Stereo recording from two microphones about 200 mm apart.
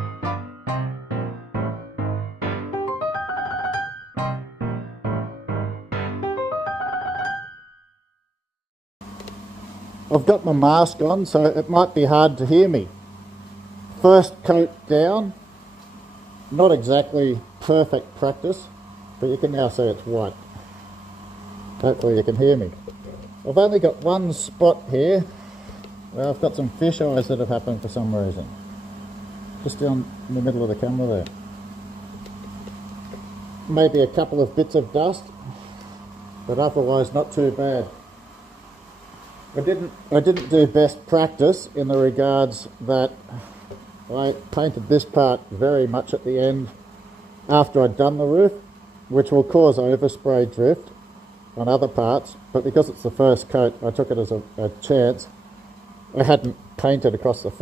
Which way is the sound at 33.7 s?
15° right (ahead or behind).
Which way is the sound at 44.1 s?
20° right (ahead or behind).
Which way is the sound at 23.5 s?
5° right (ahead or behind).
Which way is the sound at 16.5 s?
20° right (ahead or behind).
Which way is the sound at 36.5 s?
20° right (ahead or behind).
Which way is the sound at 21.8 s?
15° right (ahead or behind).